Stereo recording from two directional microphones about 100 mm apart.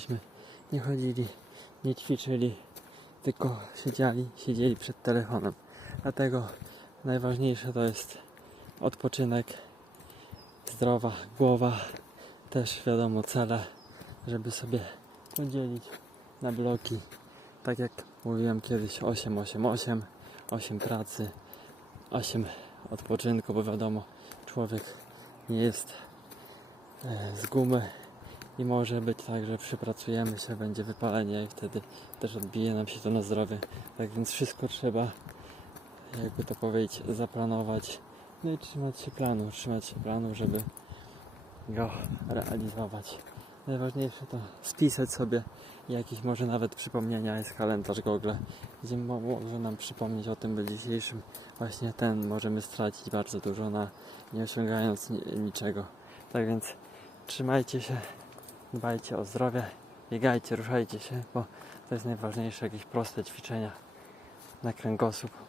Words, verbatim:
Myśmy nie chodzili, nie ćwiczyli, tylko siedzieli, siedzieli przed telefonem. Dlatego najważniejsze to jest odpoczynek, zdrowa głowa, też wiadomo cele, żeby sobie podzielić na bloki. Tak jak mówiłem kiedyś, osiem osiem osiem, osiem pracy, osiem odpoczynku, bo wiadomo, człowiek nie jest z gumy i może być tak, że przypracujemy się, będzie wypalenie i wtedy też odbije nam się to na zdrowie. Tak więc wszystko trzeba, jakby to powiedzieć, zaplanować, no i trzymać się planu, trzymać się planu, żeby go realizować. Najważniejsze to spisać sobie jakieś może nawet przypomnienia, jest kalendarz Google, gdzie może nam przypomnieć o tym, bo dzisiejszym właśnie ten możemy stracić bardzo dużo na nie osiągając niczego. Tak więc trzymajcie się, dbajcie o zdrowie, biegajcie, ruszajcie się, bo to jest najważniejsze, jakieś proste ćwiczenia na kręgosłup.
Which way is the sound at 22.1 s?
65° right (ahead or behind).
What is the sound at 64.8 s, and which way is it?
Speech, 5° right (ahead or behind).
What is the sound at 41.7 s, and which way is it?
Speech, 20° right (ahead or behind).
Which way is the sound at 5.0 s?
30° right (ahead or behind).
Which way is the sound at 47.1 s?
25° right (ahead or behind).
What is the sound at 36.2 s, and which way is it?
Speech, 70° right (ahead or behind).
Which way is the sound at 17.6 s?
30° right (ahead or behind).